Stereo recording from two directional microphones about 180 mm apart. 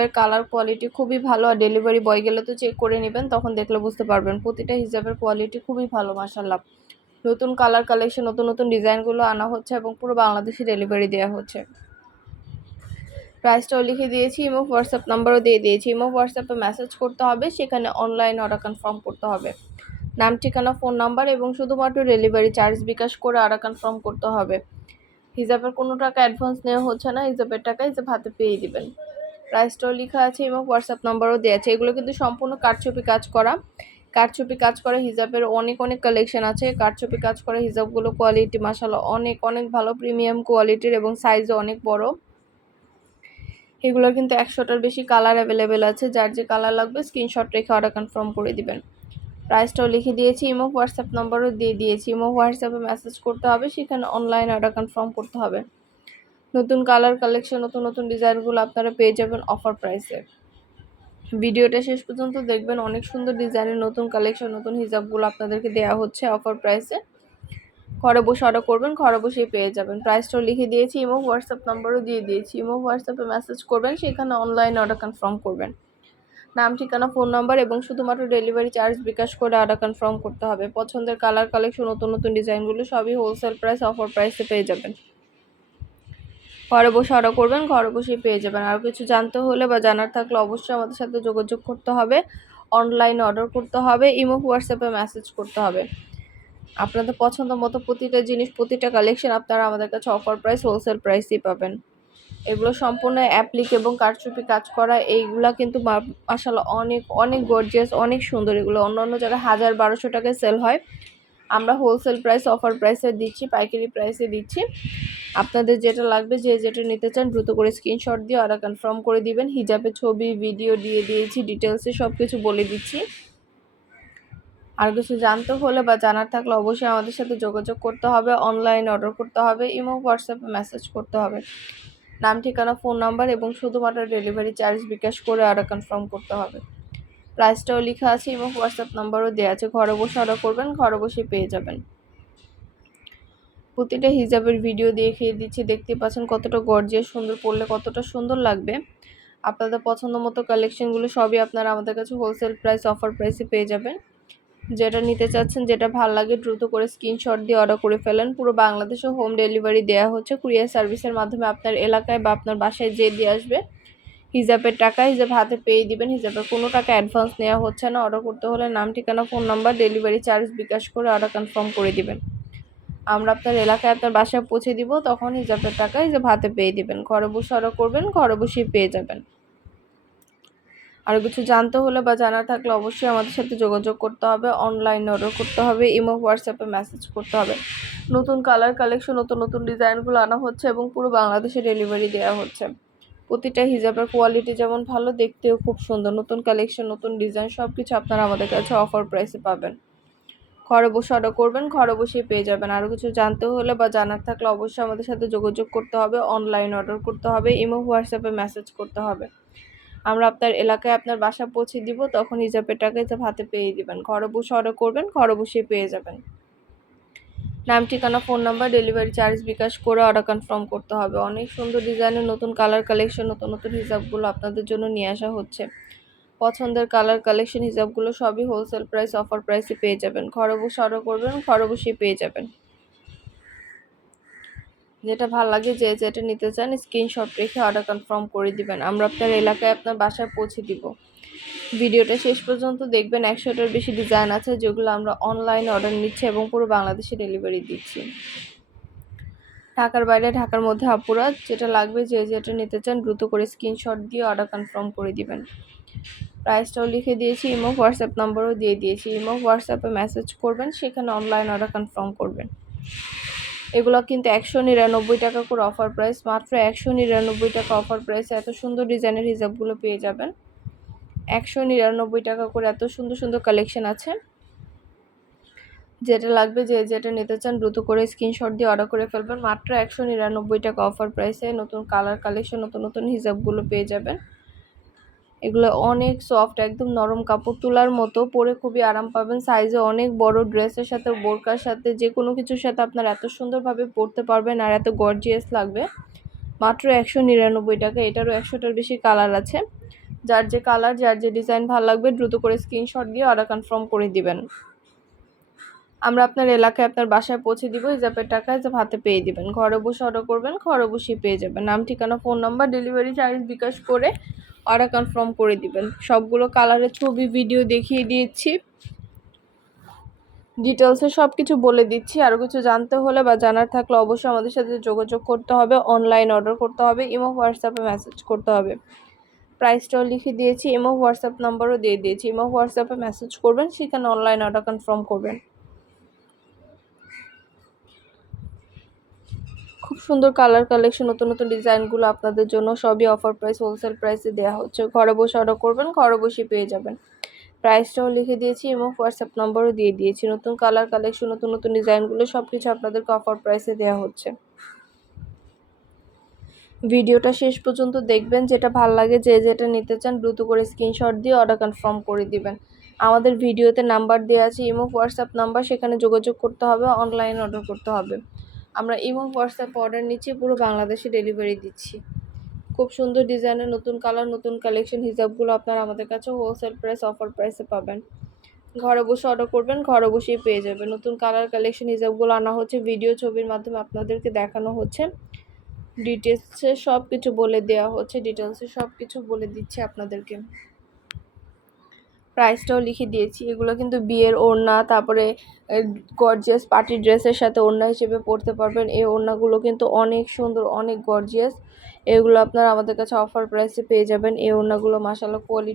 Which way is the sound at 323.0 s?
10° right (ahead or behind).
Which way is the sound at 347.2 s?
5° right (ahead or behind).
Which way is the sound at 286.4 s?
20° right (ahead or behind).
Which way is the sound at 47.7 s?
15° right (ahead or behind).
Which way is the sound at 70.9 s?
35° right (ahead or behind).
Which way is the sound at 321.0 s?
5° right (ahead or behind).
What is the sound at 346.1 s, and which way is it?
A woman's voice, 20° right (ahead or behind).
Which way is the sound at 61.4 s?
15° right (ahead or behind).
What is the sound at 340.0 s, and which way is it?
A woman's voice, 5° right (ahead or behind).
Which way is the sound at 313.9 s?
10° right (ahead or behind).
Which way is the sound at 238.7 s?
10° right (ahead or behind).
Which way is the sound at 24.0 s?
20° right (ahead or behind).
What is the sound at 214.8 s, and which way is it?
A woman's voice, 5° right (ahead or behind).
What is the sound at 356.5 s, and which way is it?
Speech, 10° right (ahead or behind).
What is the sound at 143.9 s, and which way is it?
Speech, 15° right (ahead or behind).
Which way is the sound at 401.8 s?
5° right (ahead or behind).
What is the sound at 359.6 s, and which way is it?
Speech, 20° right (ahead or behind).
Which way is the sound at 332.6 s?
10° right (ahead or behind).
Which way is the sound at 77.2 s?
10° right (ahead or behind).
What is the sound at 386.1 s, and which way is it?
Speech, 40° right (ahead or behind).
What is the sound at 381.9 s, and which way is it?
Speech, 35° right (ahead or behind).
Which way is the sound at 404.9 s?
25° right (ahead or behind).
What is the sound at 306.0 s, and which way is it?
Speech, 20° right (ahead or behind).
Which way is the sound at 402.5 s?
20° right (ahead or behind).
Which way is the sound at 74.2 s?
30° right (ahead or behind).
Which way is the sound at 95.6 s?
20° right (ahead or behind).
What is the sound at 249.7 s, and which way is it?
Speech, 20° right (ahead or behind).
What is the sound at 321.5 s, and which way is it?
A woman's voice, 20° right (ahead or behind).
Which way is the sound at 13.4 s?
20° right (ahead or behind).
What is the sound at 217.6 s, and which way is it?
A woman's voice, 10° right (ahead or behind).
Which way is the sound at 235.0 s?
20° right (ahead or behind).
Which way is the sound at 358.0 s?
20° right (ahead or behind).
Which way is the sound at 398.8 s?
20° right (ahead or behind).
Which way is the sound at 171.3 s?
5° left (ahead or behind).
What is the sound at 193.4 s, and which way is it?
Speech, 10° right (ahead or behind).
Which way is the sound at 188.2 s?
25° right (ahead or behind).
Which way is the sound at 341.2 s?
20° right (ahead or behind).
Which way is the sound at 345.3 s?
20° left (ahead or behind).